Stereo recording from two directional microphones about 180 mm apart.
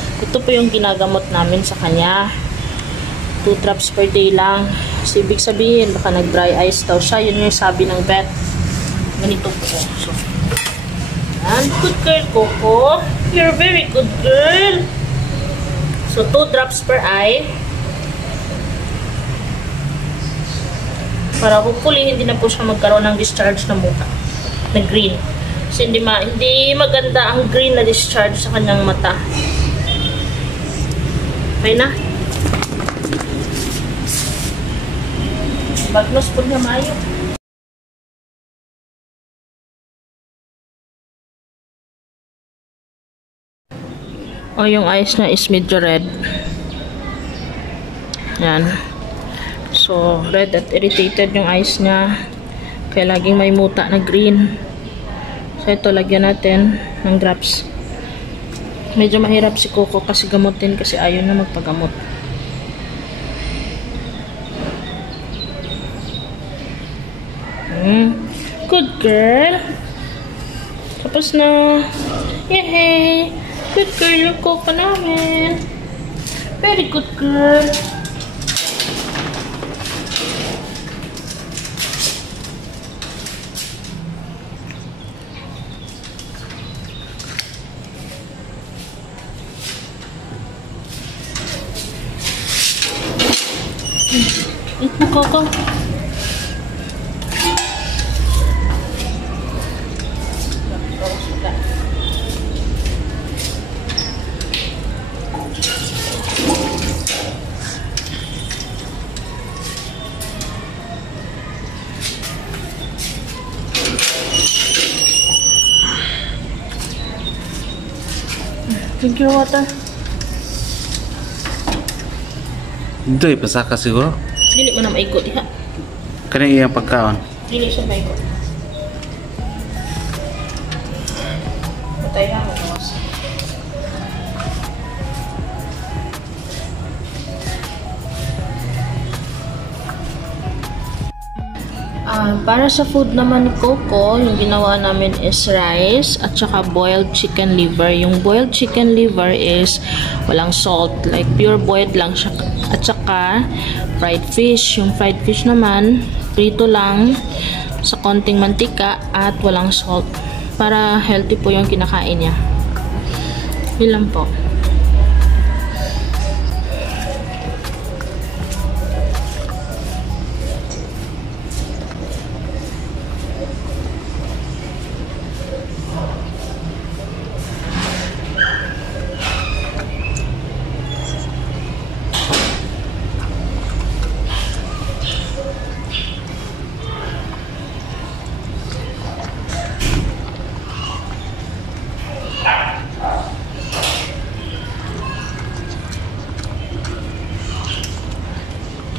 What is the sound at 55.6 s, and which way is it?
Speech, 60° left (ahead or behind).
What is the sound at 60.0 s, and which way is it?
Speech, 60° left (ahead or behind).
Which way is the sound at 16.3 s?
10° right (ahead or behind).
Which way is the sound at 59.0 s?
50° left (ahead or behind).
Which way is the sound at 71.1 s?
50° left (ahead or behind).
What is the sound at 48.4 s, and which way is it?
A woman's voice, 70° left (ahead or behind).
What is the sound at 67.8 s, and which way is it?
A woman's voice, 50° left (ahead or behind).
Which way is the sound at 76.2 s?
15° left (ahead or behind).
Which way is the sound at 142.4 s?
20° right (ahead or behind).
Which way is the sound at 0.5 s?
20° right (ahead or behind).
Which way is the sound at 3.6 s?
20° right (ahead or behind).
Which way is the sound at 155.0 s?
30° right (ahead or behind).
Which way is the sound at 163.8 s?
25° right (ahead or behind).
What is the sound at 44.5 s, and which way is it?
A woman's voice, 65° left (ahead or behind).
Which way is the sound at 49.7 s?
70° left (ahead or behind).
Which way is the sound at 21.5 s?
5° right (ahead or behind).